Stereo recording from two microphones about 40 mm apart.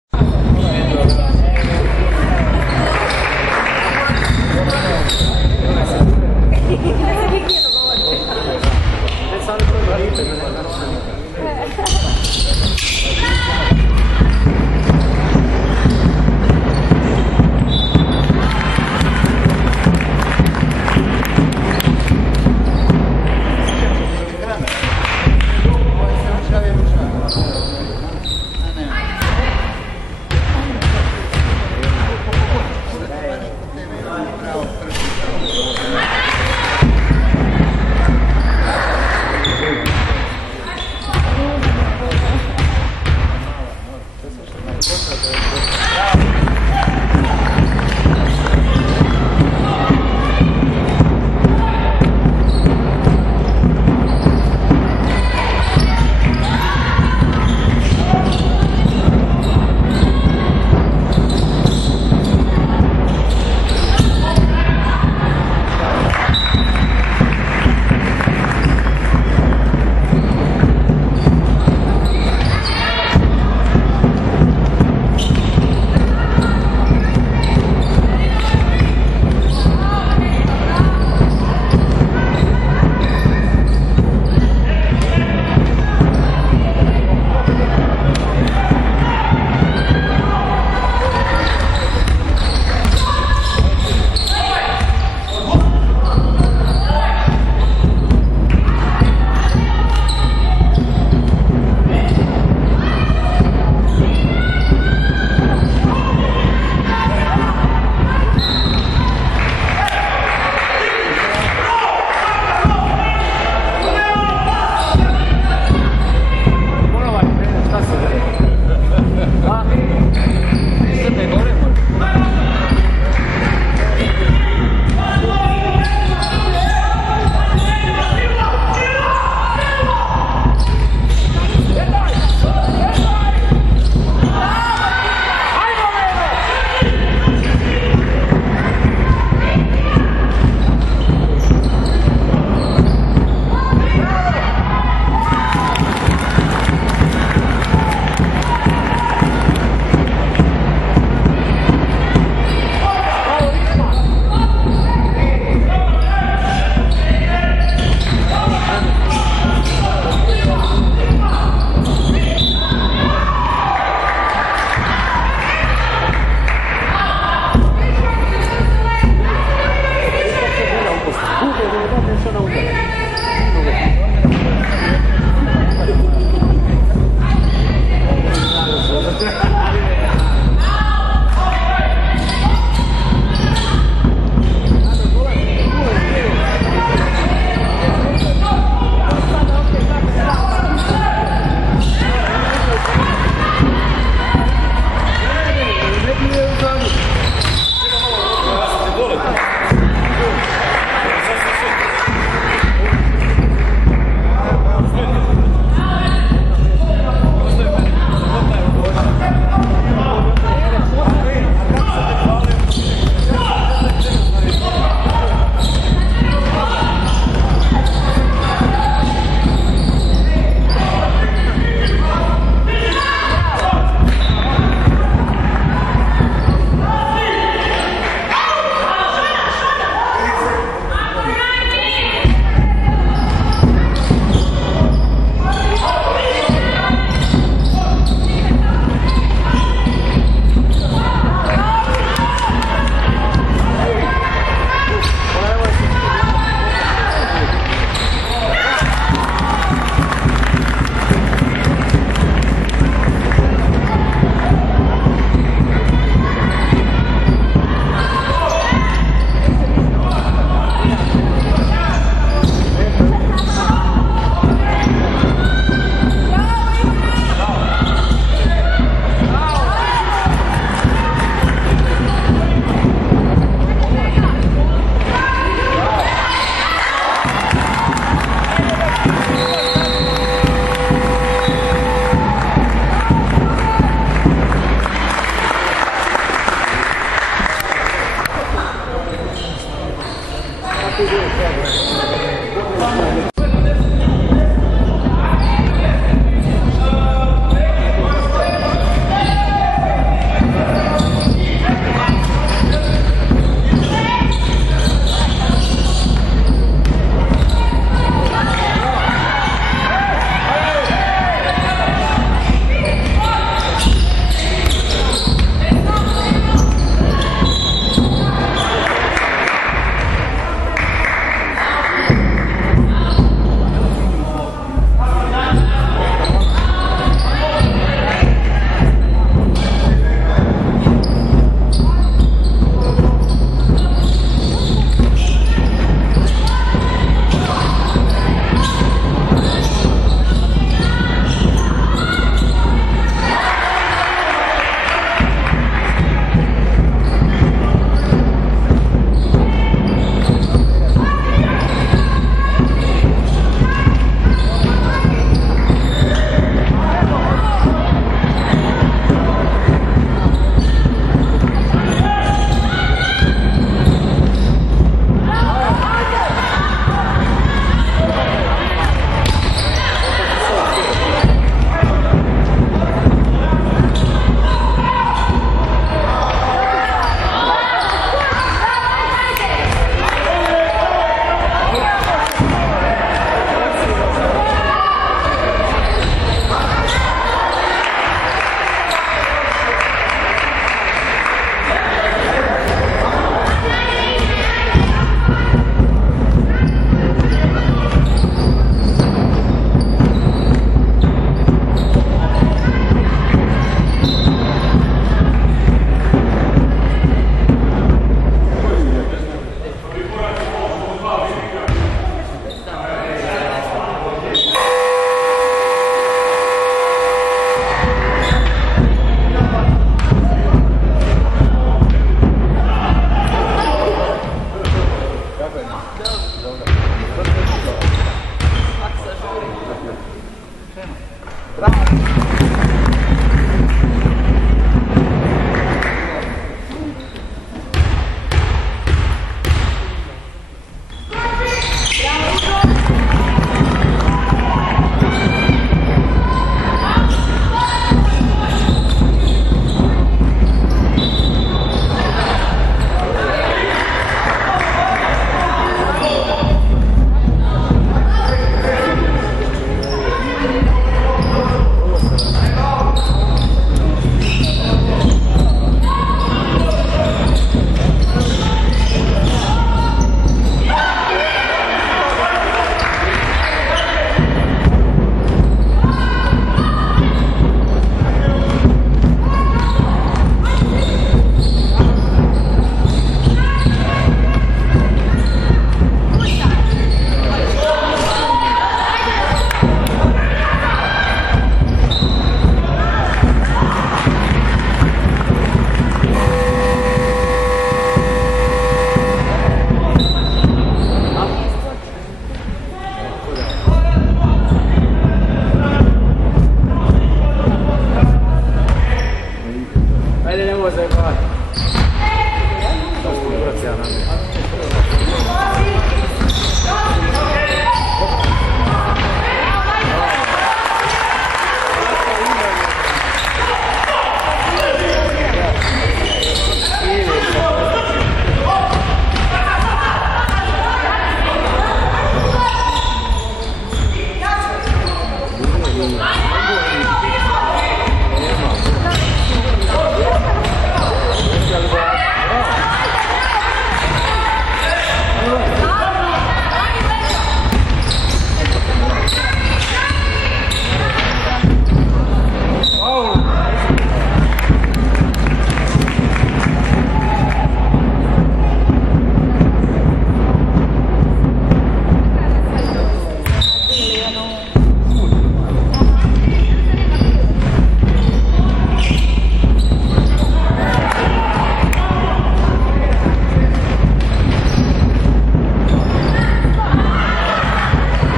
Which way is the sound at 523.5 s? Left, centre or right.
Centre.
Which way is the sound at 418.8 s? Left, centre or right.
Centre.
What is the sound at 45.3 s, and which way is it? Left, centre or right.
Basketball bounce, centre.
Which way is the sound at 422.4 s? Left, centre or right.
Centre.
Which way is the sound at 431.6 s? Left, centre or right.
Centre.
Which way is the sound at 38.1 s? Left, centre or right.
Centre.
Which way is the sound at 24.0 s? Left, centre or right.
Centre.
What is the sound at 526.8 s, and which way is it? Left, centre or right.
Basketball bounce, centre.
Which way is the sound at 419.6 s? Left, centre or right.
Centre.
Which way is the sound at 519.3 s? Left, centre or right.
Centre.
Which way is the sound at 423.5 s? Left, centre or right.
Centre.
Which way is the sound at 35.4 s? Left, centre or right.
Centre.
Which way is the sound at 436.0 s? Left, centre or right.
Centre.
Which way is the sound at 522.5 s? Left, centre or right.
Centre.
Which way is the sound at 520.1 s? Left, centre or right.
Left.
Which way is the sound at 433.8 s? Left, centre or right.
Left.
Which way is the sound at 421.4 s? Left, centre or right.
Centre.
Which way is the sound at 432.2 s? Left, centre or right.
Centre.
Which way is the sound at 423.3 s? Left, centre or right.
Left.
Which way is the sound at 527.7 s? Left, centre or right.
Centre.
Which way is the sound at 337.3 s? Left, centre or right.
Centre.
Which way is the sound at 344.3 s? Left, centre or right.
Centre.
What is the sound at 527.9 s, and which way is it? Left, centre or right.
Basketball bounce, centre.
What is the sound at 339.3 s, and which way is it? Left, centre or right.
Basketball bounce, centre.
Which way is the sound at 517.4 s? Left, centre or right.
Centre.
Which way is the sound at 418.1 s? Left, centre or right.
Centre.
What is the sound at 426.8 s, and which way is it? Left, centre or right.
Basketball bounce, centre.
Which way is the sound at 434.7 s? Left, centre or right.
Left.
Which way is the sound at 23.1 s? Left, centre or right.
Centre.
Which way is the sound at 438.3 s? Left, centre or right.
Centre.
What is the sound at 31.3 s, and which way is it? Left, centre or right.
Basketball bounce, centre.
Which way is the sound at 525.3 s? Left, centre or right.
Centre.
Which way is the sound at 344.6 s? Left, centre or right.
Centre.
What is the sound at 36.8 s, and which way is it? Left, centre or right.
Music, centre.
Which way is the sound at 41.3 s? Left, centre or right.
Centre.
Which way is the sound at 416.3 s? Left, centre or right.
Right.